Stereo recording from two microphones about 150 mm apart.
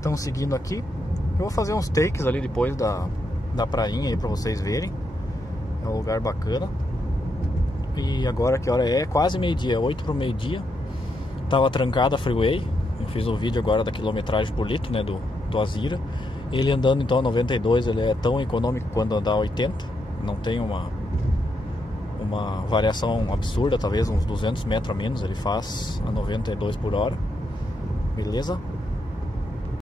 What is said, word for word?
Estão seguindo aqui. Eu vou fazer uns takes ali depois da, da prainha aí pra vocês verem. É um lugar bacana. E agora que hora é? É quase meio-dia, é oito para o meio-dia. Tava trancada a freeway. Eu fiz o vídeo agora da quilometragem por litro, né, do, do Azira. Ele andando então a noventa e dois, ele é tão econômico quanto andar a oitenta. Não tem uma, uma variação absurda, talvez uns duzentos metros a menos. Ele faz a noventa e dois por hora. Beleza?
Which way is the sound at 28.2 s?
25° left (ahead or behind).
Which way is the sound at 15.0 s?
35° left (ahead or behind).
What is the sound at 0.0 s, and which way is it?
Speech, 20° left (ahead or behind).